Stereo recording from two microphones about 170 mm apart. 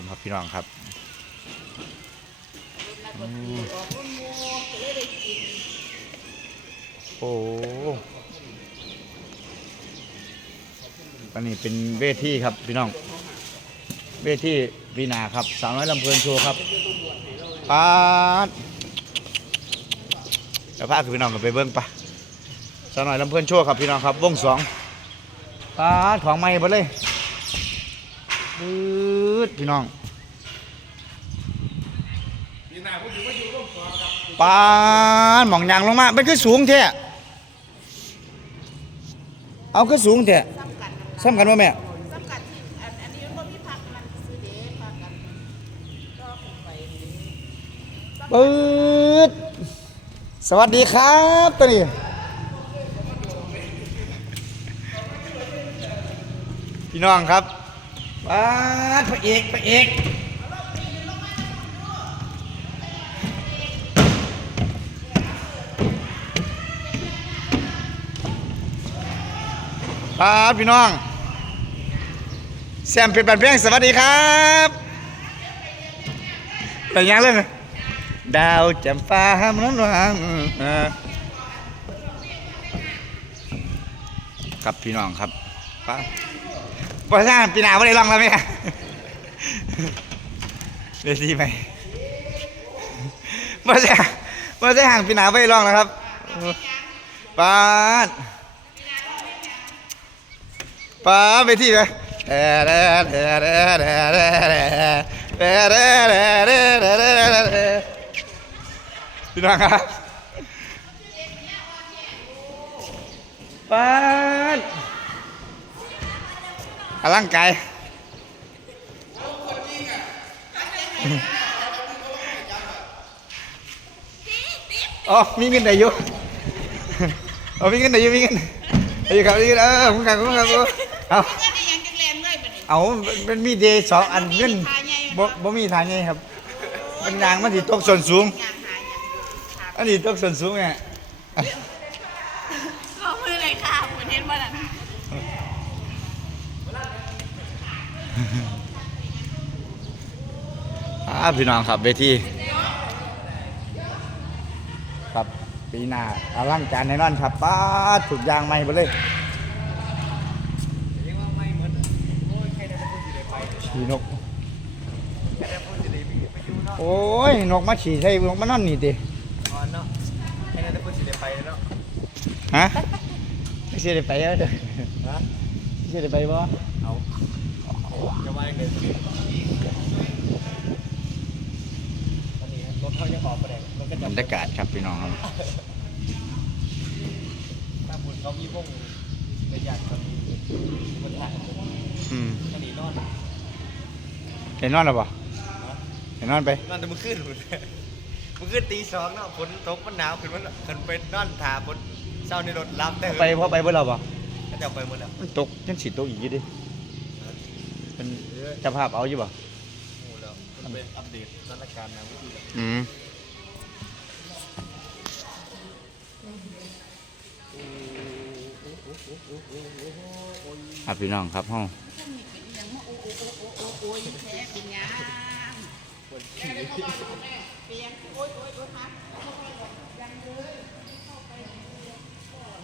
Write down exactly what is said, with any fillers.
ครับพี่น้องครับโอ้อันนี้เป็นเวทีครับพี่น้องเวทีปีนาครับสาวน้อยลำเพลินโชว์ครับปาดเดี๋ยวพาพี่น้องกันไปเบิ้งปะสาวน้อยลำเพลินโชว์ครับพี่น้องครับวงสองปาดของใหม่ไปเลยปื๊ดพี่น้องปาดหม่องยางลงมามันคือสูงแท้เอาคือสูงแท้ซ้ำกันว่าแม่ซ้ำกันอันนี้มันมีผักมันซื้อเด้ผักกันก็ไปปื๊ดสวัสดีครับตัวนี้พี่น้องครับปาดพระเอกพระเอกปาดพี่น้องแซมเป็นบันเพียงสวัสดีครับแต่ยังเรื่องดาวจำฟ้าห้ามน้องวางครับพี่น้องครับป้าป้าช่างปีหน้าไม่ได้ลองแล้วไหมเดี๋ยวดีไหมป้าช่างป้าช่างปีหน้าไม่ได้ลองแล้วครับป้าป้าไปที่ไหนเด้อเด้อเด้อเด้อเด้อเด้อเด้อเด้อเด้อเด้อเด้อเด้อเด้อเด้อพี่น้องครับป้าอลังกายอ๋อมีเงินได้อยู่อ๋อมีเงินได้อยู่มีเงินได้อยู่ครับได้อยู่เออคุณกันคุณกันเอาเอาเป็นมีเดย์สองอันเงินบ่บ่มีทางไงครับเป็นยางมันติดตกส่วนสูงอันนี้ตกส่วนสูงไงก็มือเลยค่ะเหมือนเห็นบ้านนั้นอ่าพี่น้องครับเวทีครับปีหน้าอลังการแน่นอนครับป้าถูกยางใหม่ไปเลยขี่นกโอ้ยนกมาขี่ใช่นกมานั่นนี่ดิให้น่าจะพูดสิได้ไปเนาะฮะไม่ใช่ได้ไปเด้อฮะไม่ใช่ได้ไปบ่เอาจะมาอย่างเดียวตอนนี้รถเขาจะออกไปไหนมันก็จะบรรยากาศครับพี่น้องครับถ้าบุญเขามีวงระยะตอนนี้มันถ่ายอืมตอนนี้นอนเห็นนอนหรือเปล่าเห็นนอนไปนอนแต่เมื่อคืนมันขึ้นตีสองเนาะฝนตกมันหนาวขึ้นมันขึ้นไปนอนถาฝนเช้าในรถรับแต่ไปเพราะไปเมื่อเราปะจะไปเมื่อแล้วมันตกยังสีตกอีกดิเป็นจะภาพเอาอยู่ปะโอ้แล้วมันเป็นอัปเดตสถานการณ์นะวิธีอืมครับพี่น้องครับห้อง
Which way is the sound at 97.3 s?
Centre (ahead or behind).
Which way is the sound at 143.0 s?
5° left (ahead or behind).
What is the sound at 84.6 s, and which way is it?
A man's voice, 10° right (ahead or behind).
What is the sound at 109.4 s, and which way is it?
Speech, 5° right (ahead or behind).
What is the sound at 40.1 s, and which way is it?
Speech, 60° left (ahead or behind).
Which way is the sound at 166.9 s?
10° left (ahead or behind).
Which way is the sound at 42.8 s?
10° left (ahead or behind).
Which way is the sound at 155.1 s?
20° left (ahead or behind).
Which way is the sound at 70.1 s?
Centre (ahead or behind).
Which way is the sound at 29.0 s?
15° right (ahead or behind).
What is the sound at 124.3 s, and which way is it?
Children playing, 30° left (ahead or behind).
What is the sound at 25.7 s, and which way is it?
Speech, 5° right (ahead or behind).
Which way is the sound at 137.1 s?
5° right (ahead or behind).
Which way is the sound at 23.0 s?
5° right (ahead or behind).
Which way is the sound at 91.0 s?
10° right (ahead or behind).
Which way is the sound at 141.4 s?
25° right (ahead or behind).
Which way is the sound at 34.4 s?
5° right (ahead or behind).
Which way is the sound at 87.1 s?
10° right (ahead or behind).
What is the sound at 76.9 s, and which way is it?
A man's voice, 10° left (ahead or behind).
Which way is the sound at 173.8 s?
5° right (ahead or behind).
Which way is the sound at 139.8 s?
10° right (ahead or behind).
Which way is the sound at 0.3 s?
5° right (ahead or behind).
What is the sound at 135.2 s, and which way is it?
Speech, 10° right (ahead or behind).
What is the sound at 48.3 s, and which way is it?
Mantra, 30° left (ahead or behind).